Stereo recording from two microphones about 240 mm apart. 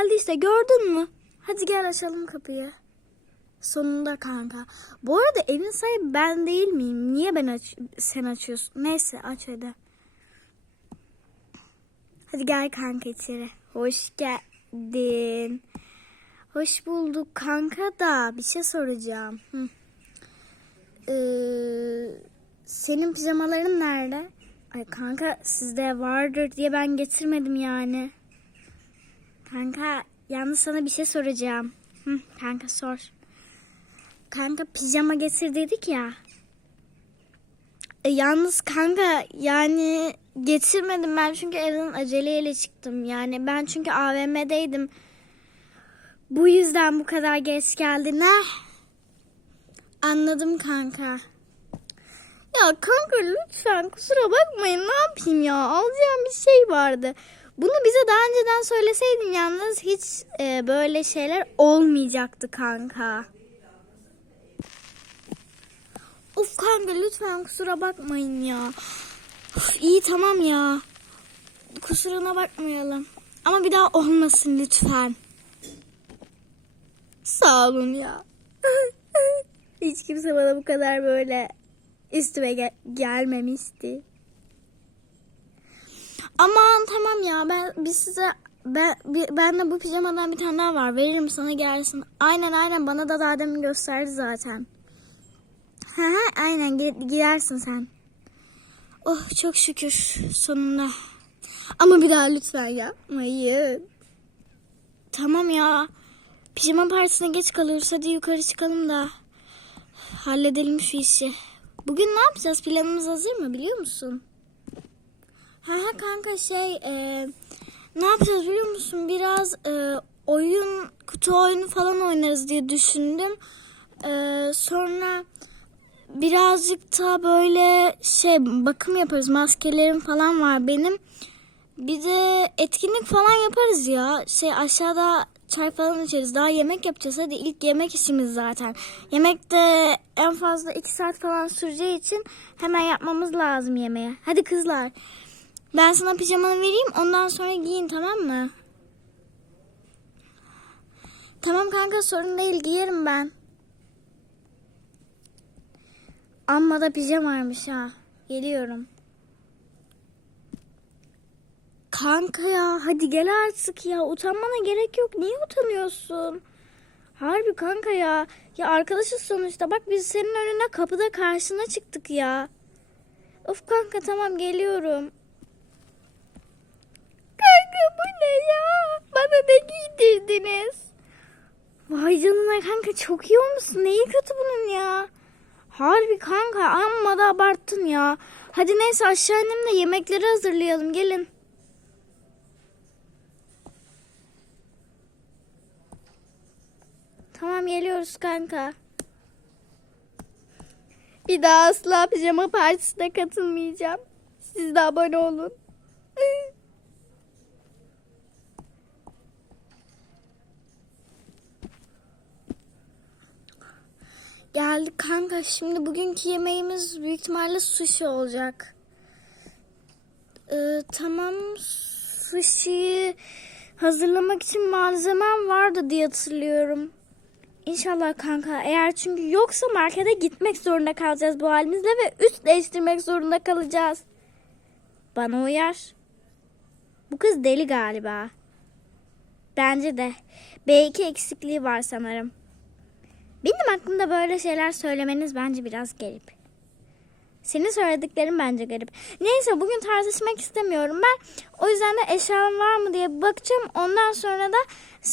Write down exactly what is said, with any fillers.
Geldi işte, gördün mü? Hadi gel açalım kapıyı. Sonunda kanka. Bu arada evin sahibi ben değil miyim? Niye ben aç sen açıyorsun? Neyse aç hadi. Hadi gel kanka içeri. Hoş geldin. Hoş bulduk kanka da bir şey soracağım. Hı. Ee, senin pijamaların nerede? Ay kanka sizde vardır diye ben getirmedim yani. Kanka yalnız sana bir şey soracağım. Hı, kanka sor. Kanka pijama getir dedik ya. E, yalnız kanka yani getirmedim ben çünkü evden aceleyle çıktım. Yani ben çünkü A V M'deydim. Bu yüzden bu kadar geç geldin. Ne? Anladım kanka. Ya kanka lütfen kusura bakmayın, ne yapayım ya, alacağım bir şey vardı. Bunu bize daha önceden söyleseydin yalnız hiç e, böyle şeyler olmayacaktı kanka. Of kanka lütfen kusura bakmayın ya. Of, iyi tamam ya. Kusuruna bakmayalım. Ama bir daha olmasın lütfen. Sağ olun ya. Hiç kimse bana bu kadar böyle üstüme gel- gelmemişti. Aman tamam ya, ben biz size ben ben de bu pijamadan bir tane daha var, veririm sana gelsin. Aynen aynen, bana da daha demin gösterdi zaten. He he aynen, gidersin sen. Oh çok şükür sonunda. Ama bir daha lütfen yapmayın. Tamam ya. Pijama partisine geç kalıyoruz, hadi yukarı çıkalım da halledelim şu işi. Bugün ne yapacağız? Planımız hazır mı biliyor musun? Ha ha kanka şey e, ne yapacağız biliyor musun? Biraz e, oyun, kutu oyunu falan oynarız diye düşündüm. E, sonra birazcık da böyle şey bakım yaparız. Maskelerim falan var benim. Bir de etkinlik falan yaparız ya. Şey aşağıda çay falan içeriz. Daha yemek yapacağız. Hadi ilk yemek işimiz zaten. Yemek de en fazla iki saat falan süreceği için hemen yapmamız lazım yemeği. Hadi kızlar. Ben sana pijamanı vereyim. Ondan sonra giyin, tamam mı? Tamam kanka, sorun değil, giyerim ben. Amma da pijamaymış ha. Geliyorum. Kanka ya hadi gel artık ya. Utanmana gerek yok. Niye utanıyorsun? Harbi kanka ya. Ya arkadaşız sonuçta. Bak biz senin önüne kapıda karşına çıktık ya. Of kanka tamam geliyorum. Kanka bu ne ya? Bana ne giydirdiniz? Vay canına kanka, çok iyi olmuşsun. Neyi kötü bunun ya? Harbi kanka amma da abarttın ya. Hadi neyse aşağı inelim de yemekleri hazırlayalım, gelin. Tamam geliyoruz kanka. Bir daha asla pijama partisine katılmayacağım. Siz de abone olun. Geldik kanka. Şimdi bugünkü yemeğimiz büyük ihtimalle sushi olacak. Ee, tamam, sushi'yi hazırlamak için malzemem vardı diye hatırlıyorum. İnşallah kanka. Eğer çünkü yoksa markete gitmek zorunda kalacağız bu halimizle ve üst değiştirmek zorunda kalacağız. Bana uyar. Bu kız deli galiba. Bence de. B iki eksikliği var sanırım. Benim hakkımda böyle şeyler söylemeniz bence biraz garip. Senin söylediklerin bence garip. Neyse bugün tartışmak istemiyorum ben. O yüzden de eşyalarım var mı diye bakacağım. Ondan sonra da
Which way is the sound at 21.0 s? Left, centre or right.
Centre.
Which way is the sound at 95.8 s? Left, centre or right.
Centre.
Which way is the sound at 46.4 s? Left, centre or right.
Centre.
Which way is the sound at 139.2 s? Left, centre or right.
Right.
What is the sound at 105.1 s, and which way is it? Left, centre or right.
A woman's voice, right.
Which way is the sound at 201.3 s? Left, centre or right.
Centre.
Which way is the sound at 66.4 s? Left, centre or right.
Right.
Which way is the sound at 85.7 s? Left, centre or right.
Centre.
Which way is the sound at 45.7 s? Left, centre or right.
Centre.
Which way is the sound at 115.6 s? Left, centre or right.
Centre.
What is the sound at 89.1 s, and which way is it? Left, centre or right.
A woman's voice, centre.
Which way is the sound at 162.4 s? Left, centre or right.
Centre.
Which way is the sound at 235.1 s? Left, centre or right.
Centre.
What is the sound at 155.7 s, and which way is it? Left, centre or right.
A woman's voice, centre.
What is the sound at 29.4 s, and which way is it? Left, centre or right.
A woman's voice, centre.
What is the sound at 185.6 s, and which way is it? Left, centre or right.
A woman's voice, centre.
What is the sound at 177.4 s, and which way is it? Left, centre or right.
Speech, centre.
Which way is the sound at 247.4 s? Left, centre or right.
Centre.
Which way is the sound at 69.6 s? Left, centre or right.
Right.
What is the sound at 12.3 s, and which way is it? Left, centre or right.
A woman's voice, centre.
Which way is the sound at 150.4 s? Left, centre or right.
Right.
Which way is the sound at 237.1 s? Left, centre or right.
Centre.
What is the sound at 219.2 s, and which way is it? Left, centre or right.
Wheeze, centre.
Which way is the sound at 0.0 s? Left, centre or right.
Centre.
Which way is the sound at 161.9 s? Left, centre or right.
Right.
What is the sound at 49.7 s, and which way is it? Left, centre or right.
A woman's voice, centre.